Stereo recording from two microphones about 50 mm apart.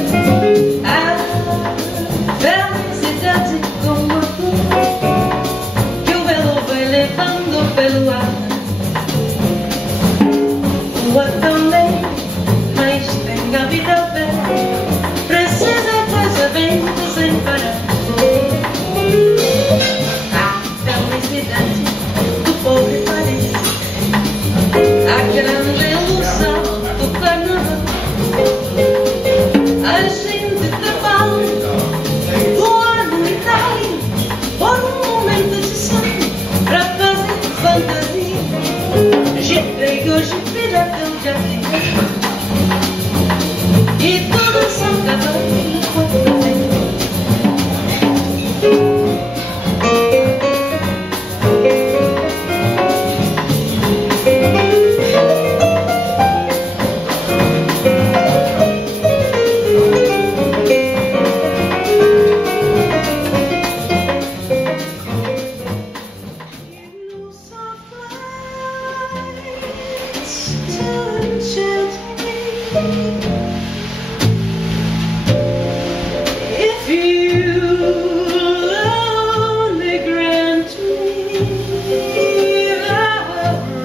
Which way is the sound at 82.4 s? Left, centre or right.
Centre.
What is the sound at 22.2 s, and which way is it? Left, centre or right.
Music, centre.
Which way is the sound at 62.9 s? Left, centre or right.
Centre.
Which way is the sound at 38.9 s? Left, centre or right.
Centre.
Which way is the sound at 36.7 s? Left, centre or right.
Centre.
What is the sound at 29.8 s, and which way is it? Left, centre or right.
Music, centre.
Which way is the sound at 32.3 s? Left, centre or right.
Centre.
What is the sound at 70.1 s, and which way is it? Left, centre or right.
Music, centre.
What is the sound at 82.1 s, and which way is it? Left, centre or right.
Music, centre.